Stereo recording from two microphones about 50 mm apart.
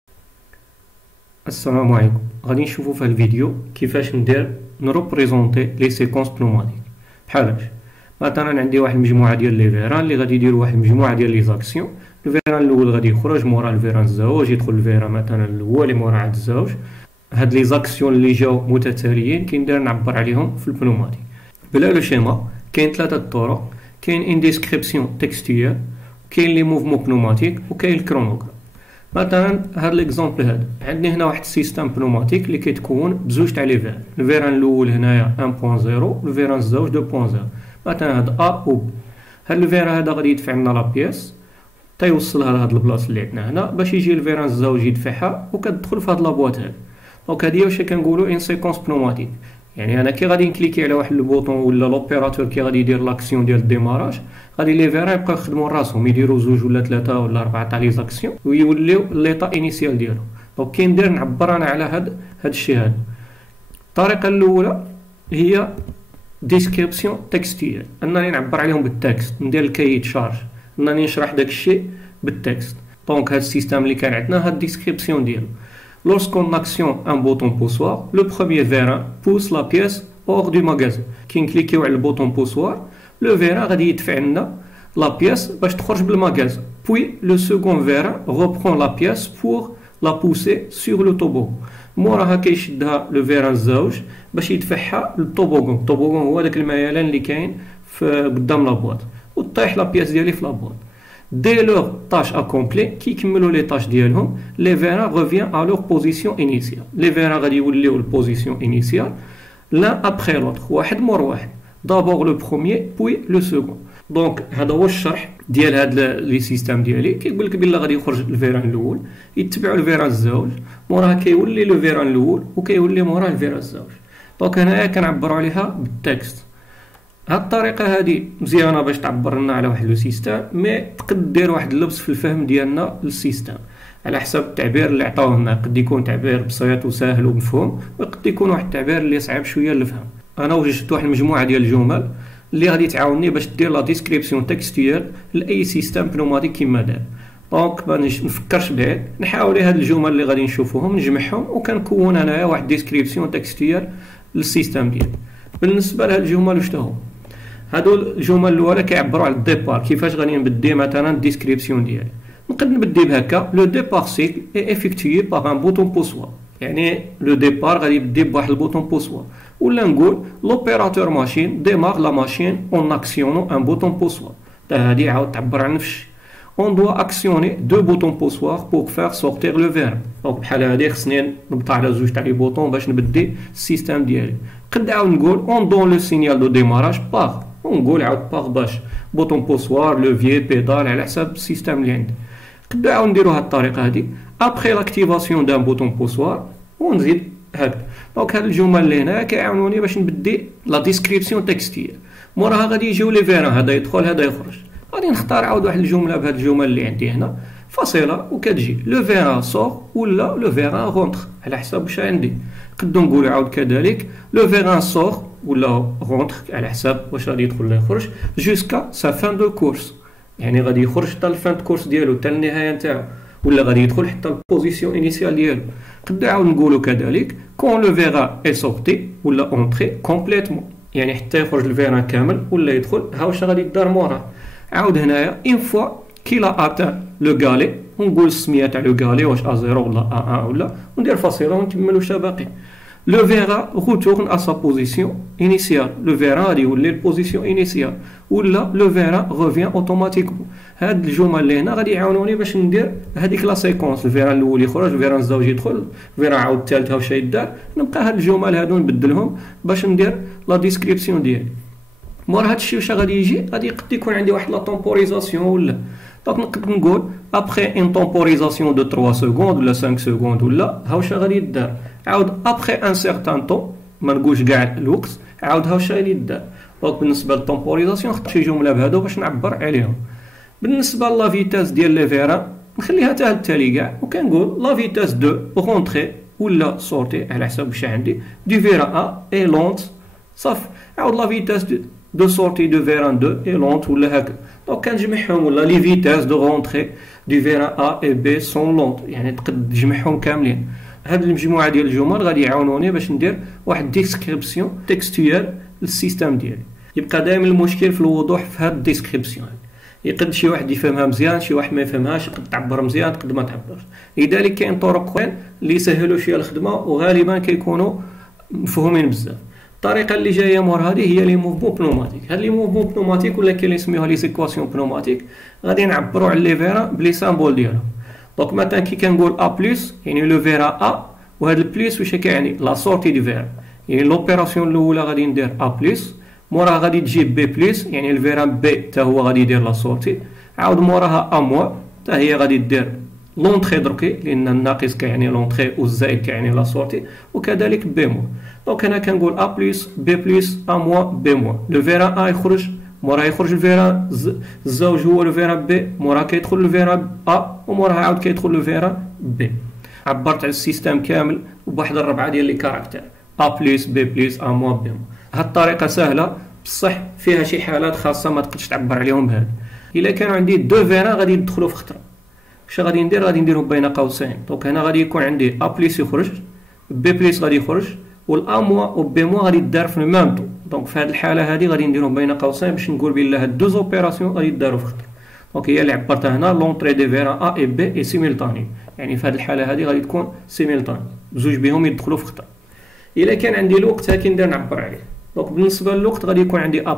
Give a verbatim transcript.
السلام عليكم. غادي نشوفوا في الفيديو كيفاش ندير نروبريزونتي لي سيكونس بنوماتيك. بحالاش مثلا عندي واحد المجموعه ديال لي فيران اللي غادي يديروا واحد المجموعه ديال لي زاكسيون. الفيران الاول غادي يخرج مورا الفيران الزوج، يدخل الفيران مثلا الاول اللي مورا عند الزوج. هاد لي زاكسيون اللي جاو متتاليين كندير نعبر عليهم في البنوماتيك بلا لو شيما. كاين ثلاثه طرق، كاين ان ديسكريبسيون تكستيال، كاين لي موفمون بنوماتيك، وكاين الكرونوغرام. مثلا هاد ليكزامبل هذا عندي هنا واحد السيستم بنوماتيك اللي كيتكون بزوج تاع لي فيران. الفيران الاول هنايا واحد فاصلة صفر، الفيران الزوج اثنين فاصلة صفر. مثلا هاد ا و ب، هاد الفيران هذا غادي يدفع لنا لا بياس حتى يوصلها لهاد البلاصه اللي عندنا هنا باش يجي الفيران الزوج يدفعها وكتدخل في هاد لابواط هذه. دونك هادي واش كنقولوا ان سيكونس بنوماتيك. يعني انا كي غادي نكليكي على واحد البوطون ولا لوبيراتور كي غادي يدير لاكسيون ديال الديماراج، غادي لي فيران يبقاو يخدموا راسهم، يديروا زوج ولا ثلاثه ولا اربعه تاع لي زاكسيون ويوليو ليطا انيسيال ديالهم. دونك كي ندير نعبر انا على هاد هاد الشيء هذا. الطريقه الاولى هي ديسكريبسيون تكستيال، انني نعبر عليهم بالتكست، ندير الكايت شارج انني نشرح داك الشيء بالتكست. دونك هاد السيستم اللي كان عندنا هاد ديسكريبسيون ديالو. Lorsqu'on actionne un bouton poussoir, le premier vérin pousse la pièce hors du magasin. كي نكليكيو على البوطون بوسوار، لو فيران غادي يدفع لنا لا بياس باش تخرج بالماغازان. Puis le second vérin reprend la pièce pour la pousser sur le toboggan. موراها كيشدها لو فيران الزوج باش يدفعها للطوبوغون. الطوبوغون هو داك الميلان اللي كاين في قدام لابواط، وطيح لا بياس ديالي في لابواط. Dès leur tâche accomplie, كي يكملوا لي طاش ديالهم، les vérins revient à leur position initiale. les vérins غادي يوليو البوزيسيون initiale l'un après l'autre، واحد مور واحد. d'abord le premier puis le second. دونك هذا هو الشرح ديال هاد لي سيستم ديالي. كيقول لك بلا غادي يخرج الفيران الاول، يتبعوا الفيران الزوج، موراها كيولي لو فيران الاول وكيولي موراه الفيران الزوج. دونك هنايا كنعبروا عليها بالتكست. هاد الطريقه هادي مزيانه باش تعبر لنا على واحد لو سيستم، مي تقد دير واحد اللبس في الفهم ديالنا للسيستم على حسب التعبير اللي عطاوه لنا. قد يكون تعبير بسيط وسهل ومفهوم، وقد يكون واحد التعبير اللي صعب شويه للفهم. انا وجدت واحد المجموعه ديال الجمل اللي غادي تعاونني باش دير لا ديسكريبسيون تكستيال لاي سيستم بنوماتيك كيما دار. دونك ما نفكرش بعيد، نحاول هاد الجمل اللي غادي نشوفوهم نجمعهم وكنكون انايا واحد ديسكريبسيون تكستيال للسيستم ديالي. بالنسبه لهاد الجمل واش هما؟ هادو الجمل الاولى كيعبروا على الديبار، كيفاش غادي نبدي مثلا الديسكريبسيون ديالي. نقدر نبدي بهكا: لو ديبار سيكل اي افيكتوي باغ ان بوطون بوسوار. يعني لو ديبار غادي يبدي بواحد البوطون بوسوار. ولا نقول لوبيراتور ماشين ديمار لا ماشين اون اكسيونو ان بوطون بوسوار. حتى هادي عاود تعبر على نفس الشيء. اون دوا اكسيوني دو بوطون بوسوار بوغ فار سورتير لو فيران. دونك بحال هادي خصني نبطا على زوج تاع لي بوطون باش نبدي السيستم ديالي. قد عاود نقول اون دون لو سينيال دو ديماراج باغ، ونقول عاود باغ باش بوطون بوسوار لوفيي بيدال على حسب السيستم اللي عندي. نقدروا عاود نديروا هاد الطريقه هادي ابخي لاكتيفاسيون دان بوطون بوسوار ونزيد هاد. دونك هاد الجمل اللي هنا كيعاونوني باش نبدي لا ديسكريبسيون تكستيال. موراها غادي يجيو لي فيران، هذا يدخل هذا يخرج. غادي نختار عاود واحد الجمله بهاد الجمل اللي عندي هنا فاصله وكتجي لو فيران سور ولا لو فيران رونتر على حساب واش عندي. نقدروا نقولوا عاود كذلك لو فيران سور ولا رونتر على حساب واش غادي يدخل ولا يخرج جوسكا سا فان دو كورس، يعني غادي يخرج حتى الفان دو كورس ديالو حتى النهايه نتاعو، ولا غادي يدخل حتى البوزيسيون انيسيال ديالو. نقدروا عاود نقولوا كذلك كون لو فيران اي سورتي ولا اونطري كومبليتمون، يعني حتى يخرج الفيران كامل ولا يدخل ها واش غادي يدار موراه. عاود هنايا اون فوا كيلا اتان لو غالي ونقول السميه تاع لو غالي واش ا صفر ولا ا واحد ولا وندير فاصله ونكمل واش باقي. لو فيران روتورن ا سا بوزيسيون انيسيال، لو فيران غادي يولي البوزيسيون انيسيال ولا لو فيران ريفيان اوتوماتيكمون. هاد الجمل اللي هنا غادي يعاونوني باش ندير هذيك لا سيكونس، الفيران الاول يخرج الفيران الزوج يدخل الفيران عاود الثالث واش يدار. نبقى هاد الجمل هادو نبدلهم باش ندير لا ديسكريبسيون ديالي. مور هادشي واش غادي يجي غادي يقد يكون عندي واحد لا طومبوريزاسيون ولا دونك نقدر نقول ابخي اون طومبوريزاسيون دو ثلاثة سكوند ولا خمسة سكوند ولا ها واش غادي يدار. عاود ابخي ان سيغتان طون ما نقولش كاع الوقت عاود ها واش غادي يدار. دونك بالنسبه للطومبوريزاسيون خدت شي جمله بهادو باش نعبر عليهم. بالنسبه لا فيتاس ديال لي فيران نخليها حتى التالي كاع وكنقول لا فيتاس دو رونتري ولا سورتي على حسب واش عندي دو فيران ا اي لونت صافي. عاود لا فيتاس دو سورتي دو فيران دو اي لونت ولا هكا. دونك كنجمعهم ولا لي فيتاس دو رونتري دو فيران ا اي بي سون لونت، يعني تقد تجمعهم كاملين. هاد المجموعه ديال الجمل غادي يعاونوني باش ندير واحد ديسكريبسيون تكستويال للسيستم ديالي. يبقى دائما المشكل في الوضوح في هاد الديسكريبسيون، يقد شي واحد يفهمها مزيان شي واحد ما يفهمهاش، يقد تعبر مزيان تقد ما تعبرش. لذلك كاين طرق اخرين اللي يسهلوا شويه الخدمه وغالبا كيكونوا مفهومين بزاف. الطريقه اللي جايه مور هذه هي لي موفمون بنوماتيك. هاد لي موفمون بنوماتيك ولا كاين اللي يسميوها لي سيكواسيون بنوماتيك غادي نعبروا على لي فيران بلي سامبول ديالهم. دونك مثلا كي كنقول ا بلس يعني لو فيران ا، وهاد البليس واش كيعني لا سورتي دو فيران، يعني لوبيراسيون الاولى غادي ندير ا بلس موراها غادي تجي بي بلس يعني الفيران بي حتى هو غادي يدير لا سورتي، عاود موراها ا موا حتى هي غادي دير لونطري دركي لان الناقص كيعني لونطري والزائد كيعني لا سورتي، وكذلك بي موا. دونك هنا كنقول ا بلس بي بلس ا موا بي موا. لو فيران ا يخرج موراه يخرج الفيران الزوج هو لو فيران بي، موراه كيدخل الفيران ا وموراها عاود كيدخل لو فيران بي. عبرت على السيستم كامل وبواحد الربعه ديال لي كاركتير ا بلس بي بلس ا موا بي موا. هاد الطريقه سهله بصح فيها شي حالات خاصه ما تقدرش تعبر عليهم بهذا. الا كانوا عندي دو فيران غادي يدخلوا في خطره واش غادي ندير؟ غادي نديرهم بين قوسين. دونك هنا غادي يكون عندي ا بلس يخرج بي بلس غادي يخرج والا موا و بي موا غادي يدار في الميم طو. دونك في هذه الحاله هذه غادي نديرهم بين قوسين باش نقول بلي هاد دوز اوبيراسيون غادي يداروا في خطره. دونك هي اللي عبرتها هنا لونطري دي فيران ا اي بي اي سيميلطاني، يعني في هذه الحاله هذه غادي تكون سيميلطاني بزوج بهم يدخلوا في خطره. الا كان عندي الوقت ها كي ندير نعبر عليه. دونك بالنسبه للوقت غادي يكون عندي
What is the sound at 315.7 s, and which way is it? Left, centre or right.
Speech, centre.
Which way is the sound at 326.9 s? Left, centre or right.
Centre.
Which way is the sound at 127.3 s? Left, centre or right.
Centre.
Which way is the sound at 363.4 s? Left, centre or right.
Centre.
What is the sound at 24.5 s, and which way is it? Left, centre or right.
Speech, centre.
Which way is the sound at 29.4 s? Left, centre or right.
Centre.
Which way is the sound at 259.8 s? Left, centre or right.
Centre.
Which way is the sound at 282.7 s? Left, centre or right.
Centre.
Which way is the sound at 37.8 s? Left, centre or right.
Centre.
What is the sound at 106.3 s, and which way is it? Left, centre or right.
Speech, centre.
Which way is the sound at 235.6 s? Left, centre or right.
Centre.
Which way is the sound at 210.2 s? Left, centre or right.
Centre.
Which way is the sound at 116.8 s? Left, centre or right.
Centre.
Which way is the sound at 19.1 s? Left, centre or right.
Centre.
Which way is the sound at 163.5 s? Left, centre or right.
Centre.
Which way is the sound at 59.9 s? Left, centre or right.
Centre.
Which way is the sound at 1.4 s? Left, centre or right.
Centre.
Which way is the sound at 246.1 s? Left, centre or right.
Centre.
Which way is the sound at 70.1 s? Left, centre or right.
Centre.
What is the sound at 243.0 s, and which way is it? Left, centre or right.
Speech, centre.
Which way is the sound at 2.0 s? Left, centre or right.
Centre.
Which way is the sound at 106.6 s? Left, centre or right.
Centre.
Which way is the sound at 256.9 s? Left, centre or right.
Centre.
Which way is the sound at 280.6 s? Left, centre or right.
Centre.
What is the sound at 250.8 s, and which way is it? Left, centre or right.
Speech, centre.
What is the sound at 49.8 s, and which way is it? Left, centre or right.
A man's voice, left.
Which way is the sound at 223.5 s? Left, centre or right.
Centre.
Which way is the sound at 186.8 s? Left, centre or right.
Centre.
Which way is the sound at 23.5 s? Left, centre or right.
Centre.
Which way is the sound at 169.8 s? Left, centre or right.
Centre.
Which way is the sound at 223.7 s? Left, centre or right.
Centre.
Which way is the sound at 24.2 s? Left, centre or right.
Left.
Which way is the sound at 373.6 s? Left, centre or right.
Centre.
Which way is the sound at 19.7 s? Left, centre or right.
Centre.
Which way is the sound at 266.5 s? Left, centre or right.
Centre.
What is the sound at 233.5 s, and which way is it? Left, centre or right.
Speech, centre.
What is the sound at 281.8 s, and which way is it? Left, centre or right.
A man's voice, centre.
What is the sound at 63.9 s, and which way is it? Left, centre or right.
Speech, centre.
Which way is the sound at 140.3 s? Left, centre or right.
Centre.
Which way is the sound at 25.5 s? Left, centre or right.
Centre.